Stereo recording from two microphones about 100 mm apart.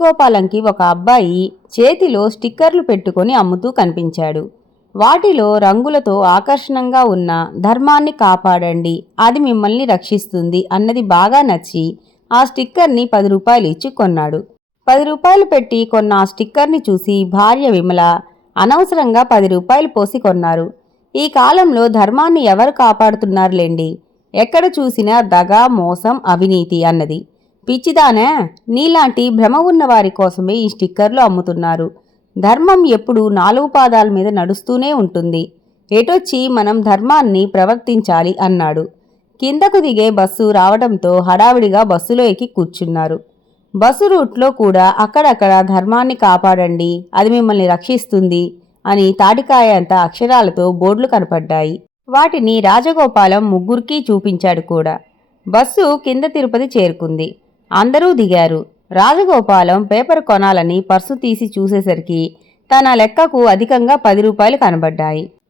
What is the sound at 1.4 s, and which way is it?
A woman's voice, 55° left (ahead or behind).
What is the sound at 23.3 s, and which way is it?
A woman's voice, 45° left (ahead or behind).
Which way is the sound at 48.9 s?
40° left (ahead or behind).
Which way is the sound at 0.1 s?
45° left (ahead or behind).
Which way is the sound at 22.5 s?
35° left (ahead or behind).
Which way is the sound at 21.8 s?
40° left (ahead or behind).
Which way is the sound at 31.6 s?
45° left (ahead or behind).